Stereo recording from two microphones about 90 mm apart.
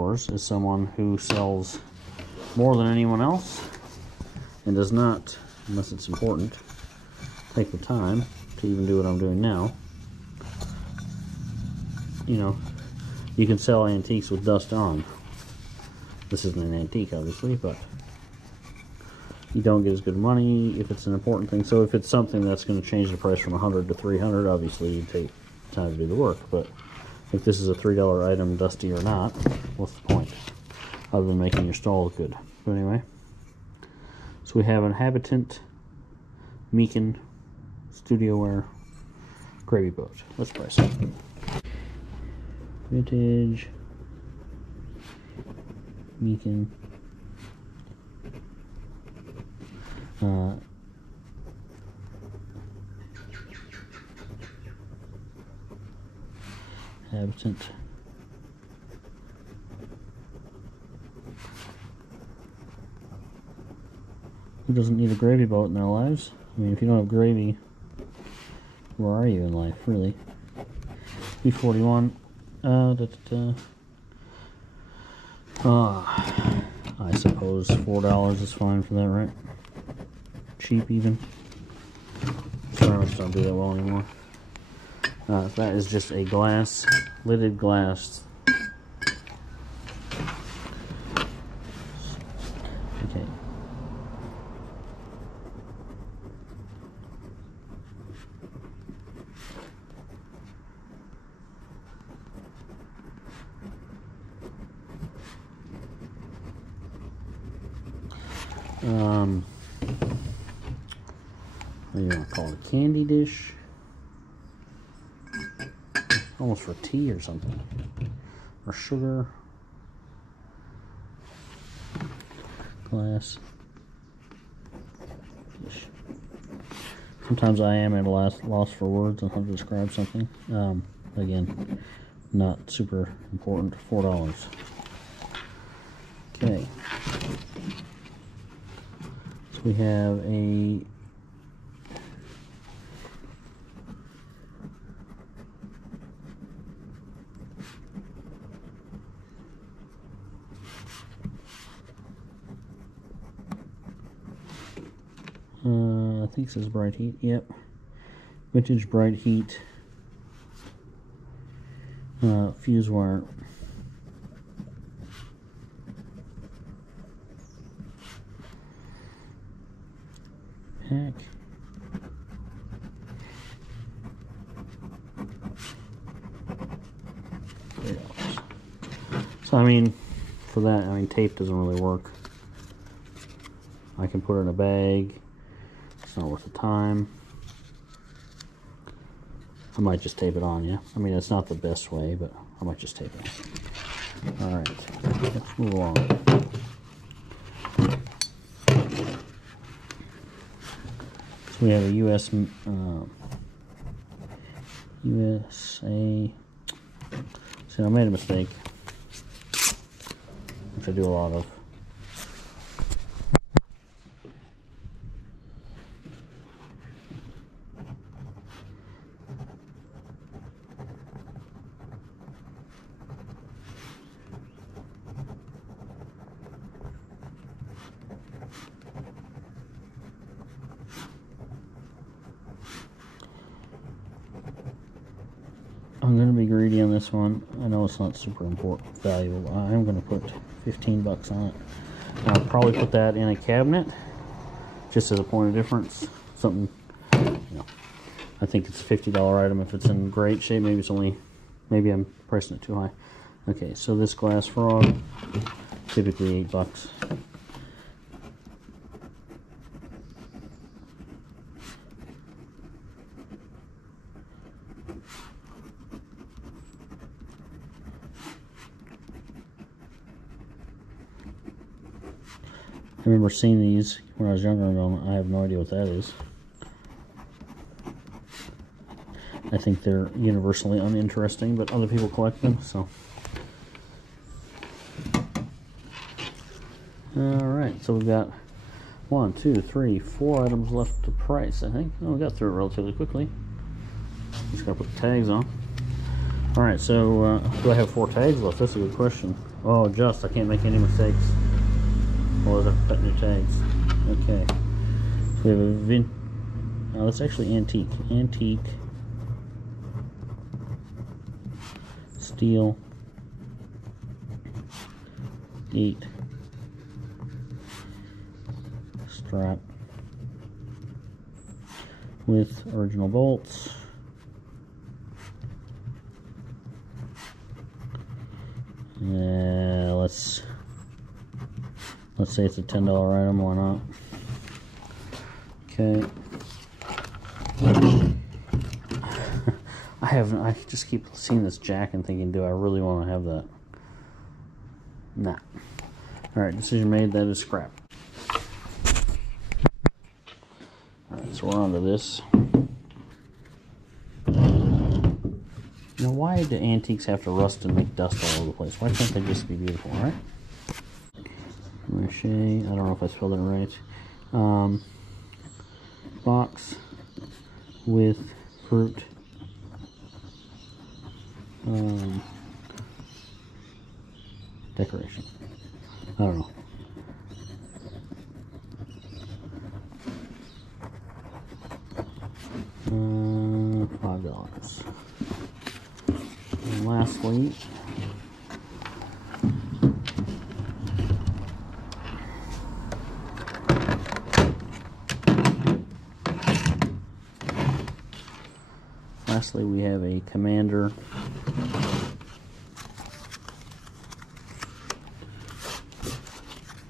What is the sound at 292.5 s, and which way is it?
Speech, 5° right (ahead or behind).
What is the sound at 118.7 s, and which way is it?
Speech, 40° right (ahead or behind).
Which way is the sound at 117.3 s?
5° left (ahead or behind).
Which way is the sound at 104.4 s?
5° left (ahead or behind).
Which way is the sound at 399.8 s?
35° left (ahead or behind).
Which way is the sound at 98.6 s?
5° left (ahead or behind).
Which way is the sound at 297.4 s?
5° left (ahead or behind).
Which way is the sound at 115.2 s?
Centre (ahead or behind).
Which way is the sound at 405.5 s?
5° left (ahead or behind).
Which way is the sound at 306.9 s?
20° left (ahead or behind).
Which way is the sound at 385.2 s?
Centre (ahead or behind).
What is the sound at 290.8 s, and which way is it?
Speech, 5° right (ahead or behind).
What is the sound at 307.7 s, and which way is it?
Speech, 55° right (ahead or behind).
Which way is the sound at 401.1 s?
5° left (ahead or behind).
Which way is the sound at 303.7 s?
5° left (ahead or behind).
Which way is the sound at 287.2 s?
5° left (ahead or behind).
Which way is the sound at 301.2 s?
10° left (ahead or behind).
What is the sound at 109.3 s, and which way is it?
Music, 5° left (ahead or behind).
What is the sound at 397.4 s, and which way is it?
Power windows, centre (ahead or behind).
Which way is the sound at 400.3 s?
40° left (ahead or behind).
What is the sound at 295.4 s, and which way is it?
Vehicle, 5° left (ahead or behind).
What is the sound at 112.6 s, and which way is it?
Speech, 35° right (ahead or behind).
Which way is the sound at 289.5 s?
30° left (ahead or behind).